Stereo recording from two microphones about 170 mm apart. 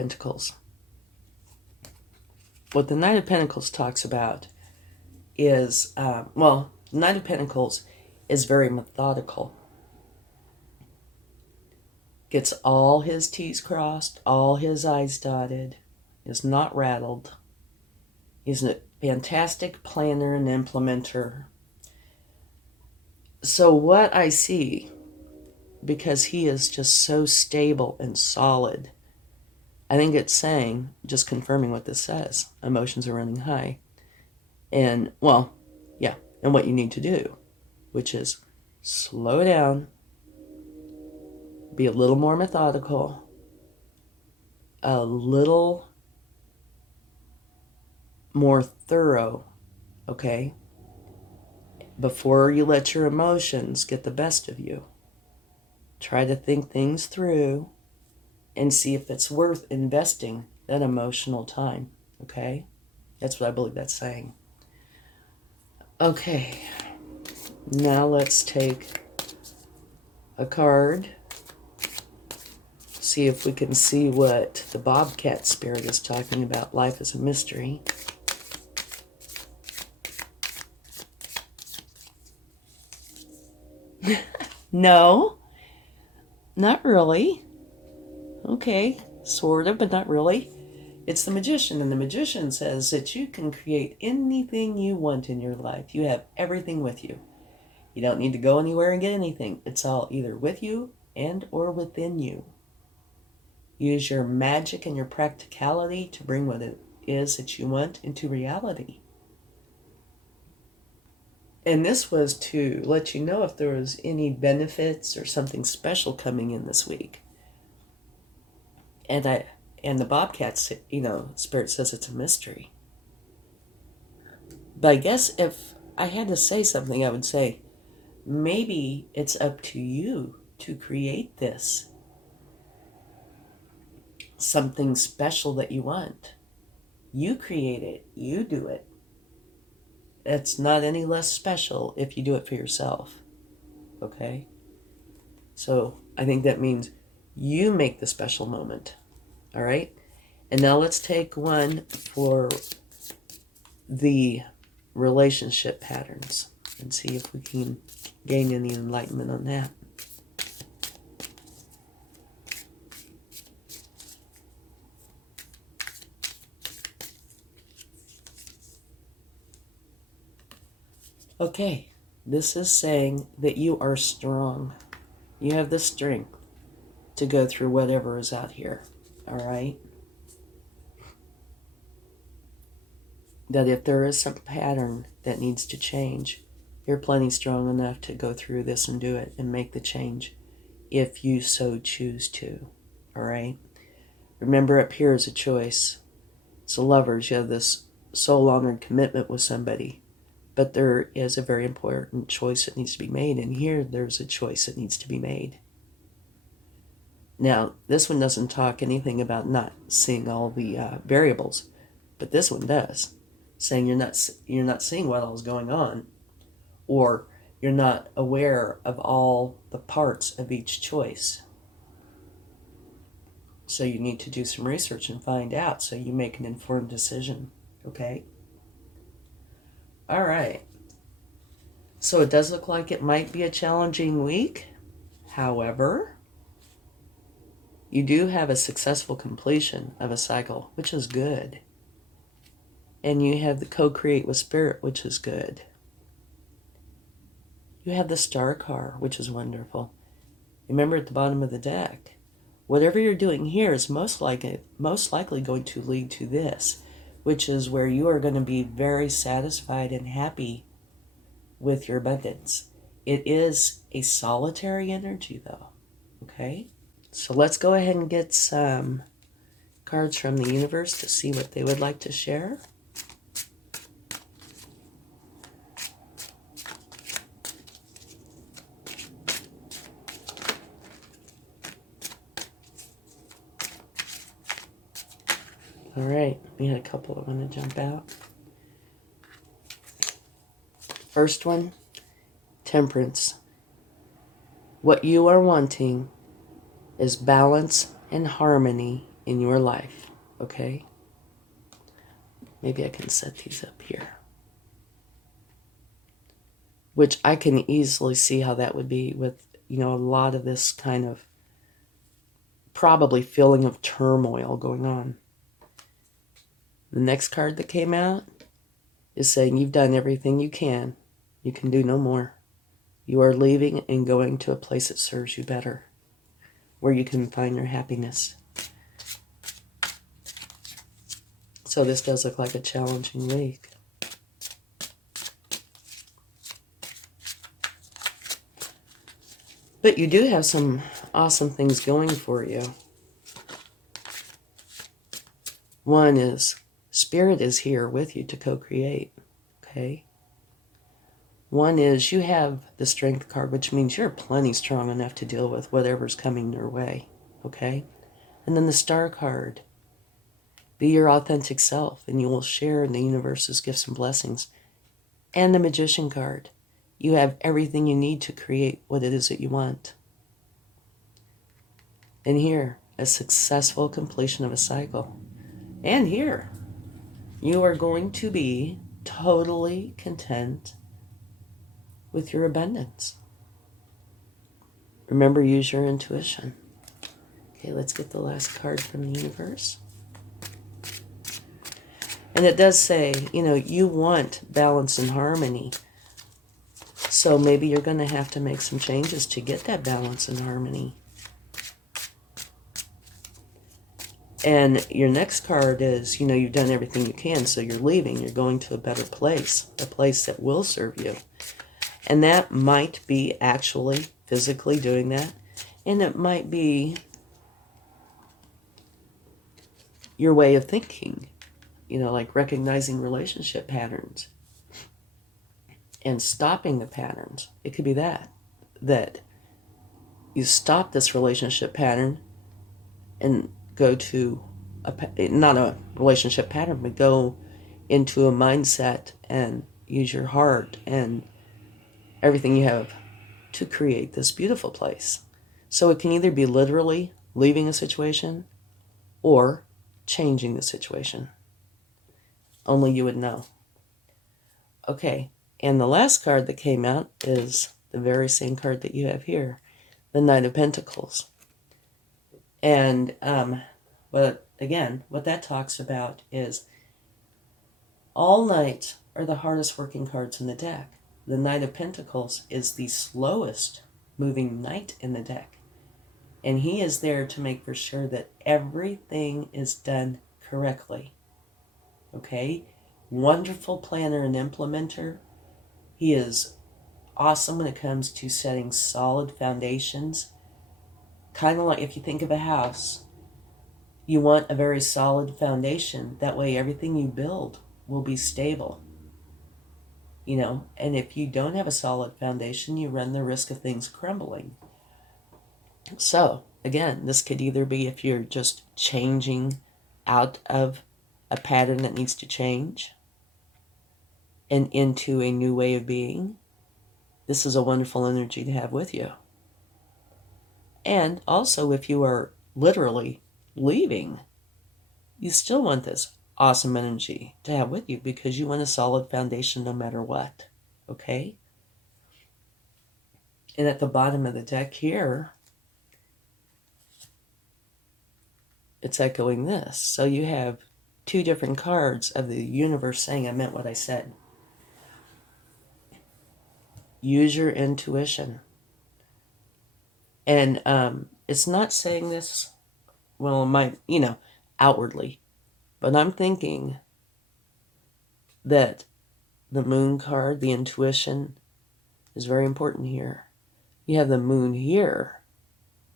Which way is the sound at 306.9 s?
50° left (ahead or behind).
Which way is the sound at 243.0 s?
50° left (ahead or behind).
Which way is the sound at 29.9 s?
50° left (ahead or behind).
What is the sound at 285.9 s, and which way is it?
Speech, 50° left (ahead or behind).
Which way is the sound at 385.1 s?
40° left (ahead or behind).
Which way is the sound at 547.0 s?
50° left (ahead or behind).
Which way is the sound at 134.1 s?
45° left (ahead or behind).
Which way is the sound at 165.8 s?
15° left (ahead or behind).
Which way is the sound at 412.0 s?
50° left (ahead or behind).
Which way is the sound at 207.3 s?
55° left (ahead or behind).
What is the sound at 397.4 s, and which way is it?
Speech, 50° left (ahead or behind).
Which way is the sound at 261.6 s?
40° left (ahead or behind).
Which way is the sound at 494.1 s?
45° left (ahead or behind).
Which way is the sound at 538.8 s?
45° left (ahead or behind).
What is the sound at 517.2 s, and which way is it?
Speech, 35° left (ahead or behind).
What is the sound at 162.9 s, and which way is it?
Spray, 20° left (ahead or behind).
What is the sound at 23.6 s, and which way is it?
A woman's voice, 60° left (ahead or behind).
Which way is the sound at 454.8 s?
50° left (ahead or behind).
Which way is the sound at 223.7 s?
50° left (ahead or behind).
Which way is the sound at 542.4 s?
45° left (ahead or behind).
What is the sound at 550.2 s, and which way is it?
Speech, 50° left (ahead or behind).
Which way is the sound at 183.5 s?
50° left (ahead or behind).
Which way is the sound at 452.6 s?
55° left (ahead or behind).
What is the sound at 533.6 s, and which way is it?
Speech, 45° left (ahead or behind).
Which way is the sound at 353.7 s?
55° left (ahead or behind).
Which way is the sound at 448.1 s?
45° left (ahead or behind).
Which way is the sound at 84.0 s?
60° left (ahead or behind).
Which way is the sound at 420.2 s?
45° left (ahead or behind).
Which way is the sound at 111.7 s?
55° left (ahead or behind).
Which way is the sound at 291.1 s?
60° left (ahead or behind).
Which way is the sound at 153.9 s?
55° left (ahead or behind).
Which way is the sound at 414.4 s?
50° left (ahead or behind).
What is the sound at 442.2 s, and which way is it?
Speech, 50° left (ahead or behind).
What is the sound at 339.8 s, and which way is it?
Speech, 55° left (ahead or behind).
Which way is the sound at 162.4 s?
15° left (ahead or behind).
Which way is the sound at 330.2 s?
25° left (ahead or behind).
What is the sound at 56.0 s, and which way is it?
Speech, 50° left (ahead or behind).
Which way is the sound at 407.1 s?
50° left (ahead or behind).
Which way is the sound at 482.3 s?
45° left (ahead or behind).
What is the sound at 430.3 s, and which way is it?
Speech, 50° left (ahead or behind).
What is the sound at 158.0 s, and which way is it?
Speech, 60° left (ahead or behind).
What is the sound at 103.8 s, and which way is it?
Speech, 45° left (ahead or behind).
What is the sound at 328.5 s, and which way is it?
Shuffling cards, 20° left (ahead or behind).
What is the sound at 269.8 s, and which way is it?
Speech, 60° left (ahead or behind).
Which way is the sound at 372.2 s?
50° left (ahead or behind).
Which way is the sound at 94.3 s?
45° left (ahead or behind).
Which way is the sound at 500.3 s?
45° left (ahead or behind).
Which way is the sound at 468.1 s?
50° left (ahead or behind).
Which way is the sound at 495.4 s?
45° left (ahead or behind).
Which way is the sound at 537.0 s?
10° left (ahead or behind).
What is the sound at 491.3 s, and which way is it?
Speech, 45° left (ahead or behind).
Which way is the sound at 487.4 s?
50° left (ahead or behind).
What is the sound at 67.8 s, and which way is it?
Speech, 55° left (ahead or behind).